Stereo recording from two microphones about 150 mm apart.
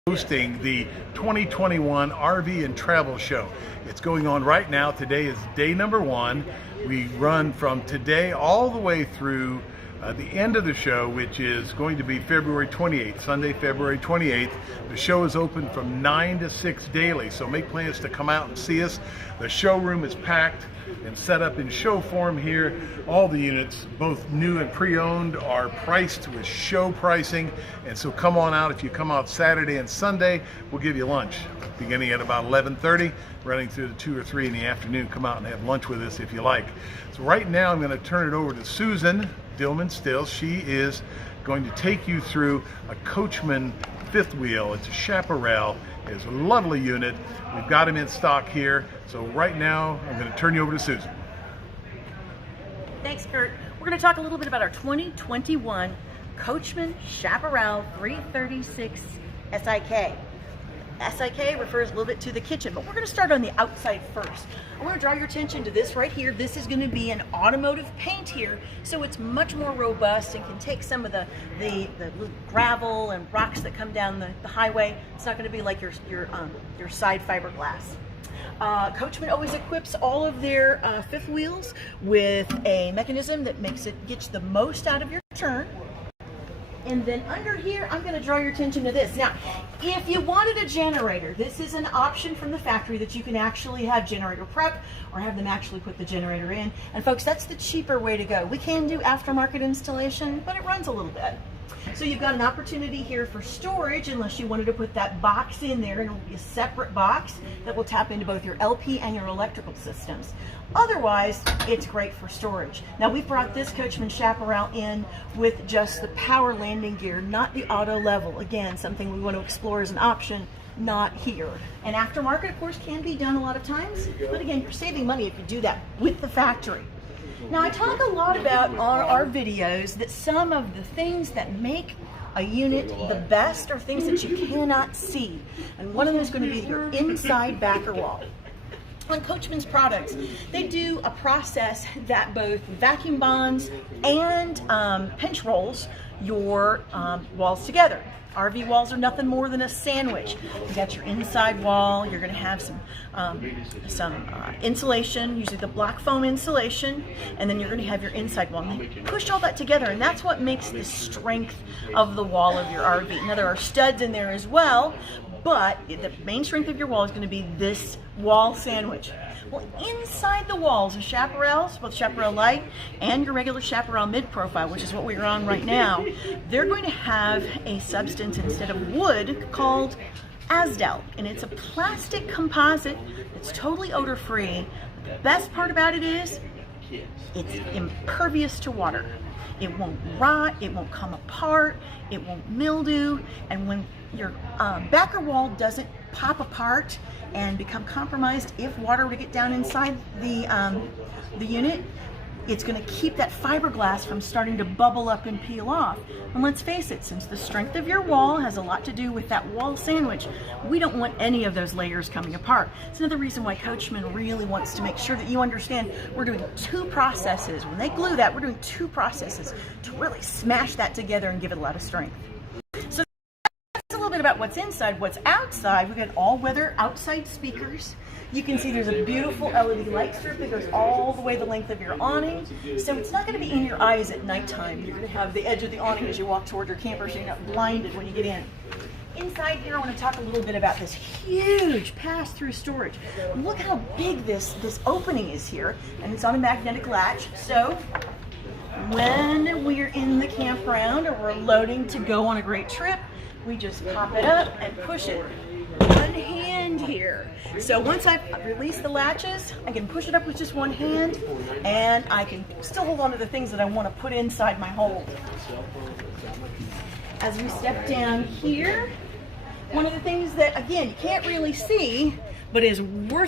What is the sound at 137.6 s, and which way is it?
A woman's voice, 30° left (ahead or behind).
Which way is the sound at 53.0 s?
15° left (ahead or behind).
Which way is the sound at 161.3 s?
10° left (ahead or behind).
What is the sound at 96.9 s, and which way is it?
A woman's voice, 20° left (ahead or behind).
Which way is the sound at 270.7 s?
30° left (ahead or behind).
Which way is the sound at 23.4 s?
60° left (ahead or behind).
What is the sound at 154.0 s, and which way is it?
A woman's voice, 10° left (ahead or behind).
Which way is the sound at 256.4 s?
45° left (ahead or behind).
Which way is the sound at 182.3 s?
10° left (ahead or behind).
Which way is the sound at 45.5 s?
10° left (ahead or behind).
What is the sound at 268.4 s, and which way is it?
Speech, 55° left (ahead or behind).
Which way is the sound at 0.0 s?
Centre (ahead or behind).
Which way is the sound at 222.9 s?
15° left (ahead or behind).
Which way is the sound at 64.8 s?
30° left (ahead or behind).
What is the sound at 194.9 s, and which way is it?
A woman's voice, 25° left (ahead or behind).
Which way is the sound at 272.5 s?
55° left (ahead or behind).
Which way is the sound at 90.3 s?
30° left (ahead or behind).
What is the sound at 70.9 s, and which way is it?
A woman's voice, 20° left (ahead or behind).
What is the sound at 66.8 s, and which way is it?
Speech, 50° left (ahead or behind).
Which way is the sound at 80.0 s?
45° left (ahead or behind).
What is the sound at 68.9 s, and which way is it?
A woman's voice, 45° left (ahead or behind).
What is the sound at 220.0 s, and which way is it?
Speech, 15° left (ahead or behind).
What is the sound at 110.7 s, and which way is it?
A woman's voice, 15° left (ahead or behind).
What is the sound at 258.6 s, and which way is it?
A woman's voice, 15° left (ahead or behind).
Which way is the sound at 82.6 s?
50° left (ahead or behind).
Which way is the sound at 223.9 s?
10° left (ahead or behind).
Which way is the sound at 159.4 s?
5° left (ahead or behind).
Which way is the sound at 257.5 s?
40° left (ahead or behind).